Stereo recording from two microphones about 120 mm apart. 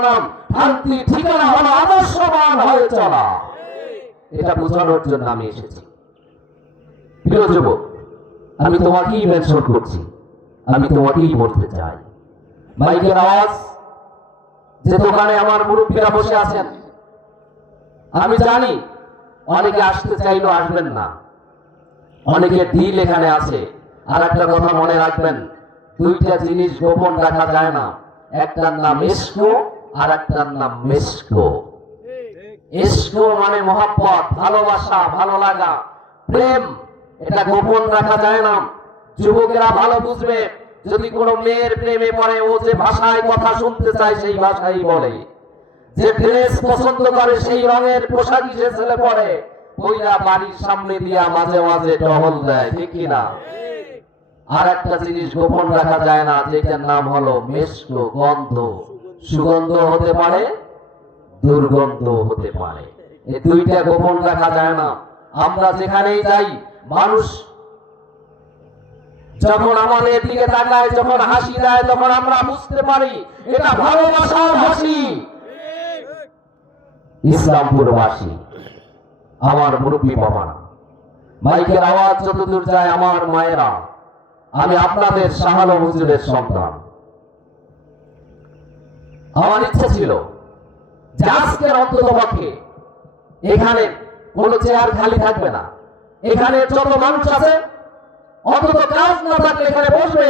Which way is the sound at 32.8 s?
50° right (ahead or behind).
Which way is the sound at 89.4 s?
50° right (ahead or behind).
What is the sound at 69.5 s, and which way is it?
A man's voice, 50° right (ahead or behind).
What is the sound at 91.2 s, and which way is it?
A man's voice, 55° right (ahead or behind).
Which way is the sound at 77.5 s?
50° right (ahead or behind).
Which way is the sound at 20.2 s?
55° right (ahead or behind).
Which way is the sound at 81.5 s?
50° right (ahead or behind).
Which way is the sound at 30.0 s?
55° right (ahead or behind).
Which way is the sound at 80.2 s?
50° right (ahead or behind).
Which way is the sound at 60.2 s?
55° right (ahead or behind).